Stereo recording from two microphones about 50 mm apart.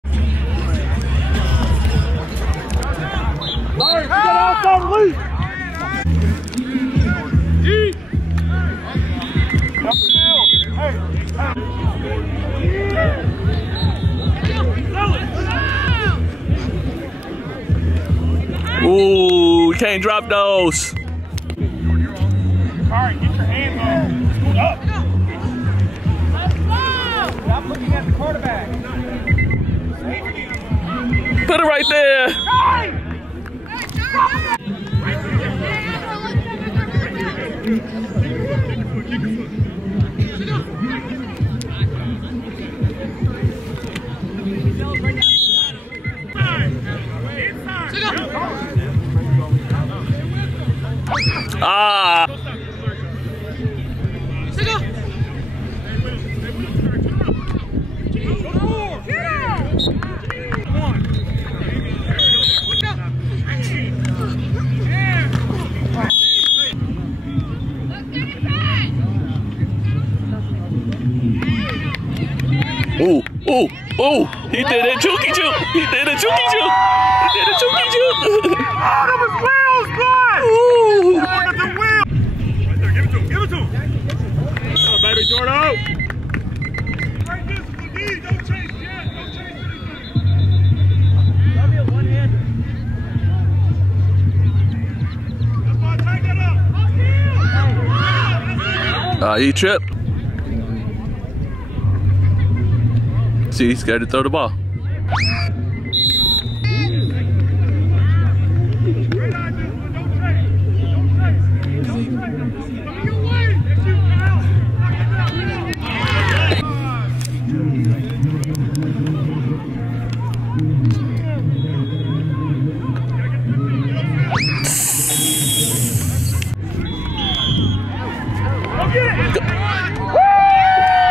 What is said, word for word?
Larry, get outside the lead. Eat. Up the field. Hey, hey. Ooh, you can't drop those. All right, get your hands on. Up. Stop looking at the quarterback. Put it right there. Ah. Ooh, ooh, ooh, he did it, chooky chook, he did it, chooky chook, he did it, chooky chook. Oh, that was Will's blood! Ooh! Look at the wheel! Right there, give it to him, give it to him! Oh, baby, Jordo! Right this, McGee, don't chase yet, don't chase anything! Love you, one-hander. That's why I tighten that up! Uh, he tripped. See, he's scared to throw the ball.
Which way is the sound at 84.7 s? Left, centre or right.
Centre.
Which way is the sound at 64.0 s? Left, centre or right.
Centre.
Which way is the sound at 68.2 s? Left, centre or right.
Right.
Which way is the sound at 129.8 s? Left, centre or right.
Centre.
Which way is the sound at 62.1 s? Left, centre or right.
Centre.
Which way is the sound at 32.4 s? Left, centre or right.
Centre.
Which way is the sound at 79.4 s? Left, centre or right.
Right.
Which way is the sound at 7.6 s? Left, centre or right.
Left.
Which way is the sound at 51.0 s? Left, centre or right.
Centre.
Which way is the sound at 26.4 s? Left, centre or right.
Right.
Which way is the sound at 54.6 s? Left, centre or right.
Centre.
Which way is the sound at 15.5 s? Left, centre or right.
Right.